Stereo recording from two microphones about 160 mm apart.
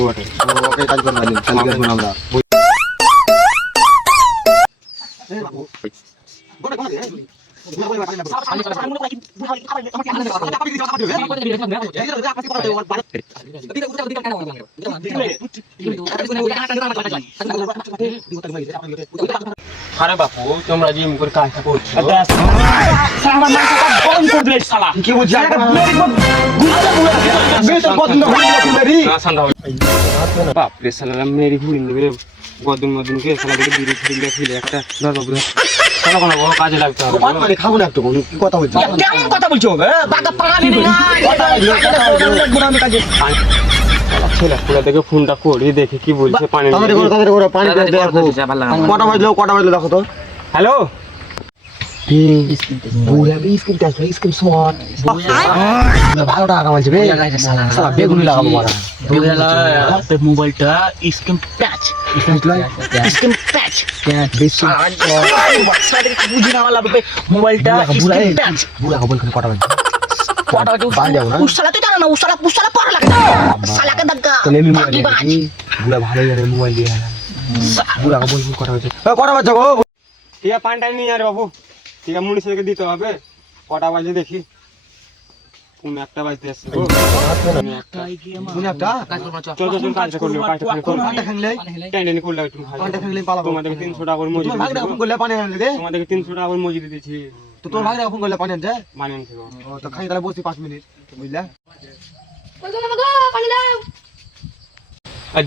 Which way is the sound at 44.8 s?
20° right (ahead or behind).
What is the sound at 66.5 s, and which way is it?
Speech, 55° right (ahead or behind).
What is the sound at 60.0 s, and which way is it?
Speech, 40° right (ahead or behind).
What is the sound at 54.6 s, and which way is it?
Speech, centre (ahead or behind).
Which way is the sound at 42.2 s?
Centre (ahead or behind).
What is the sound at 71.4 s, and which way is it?
Speech, 50° right (ahead or behind).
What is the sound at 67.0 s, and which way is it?
Speech, 30° right (ahead or behind).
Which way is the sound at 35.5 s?
Centre (ahead or behind).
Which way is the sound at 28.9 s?
15° right (ahead or behind).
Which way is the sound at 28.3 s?
Centre (ahead or behind).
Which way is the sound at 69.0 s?
20° right (ahead or behind).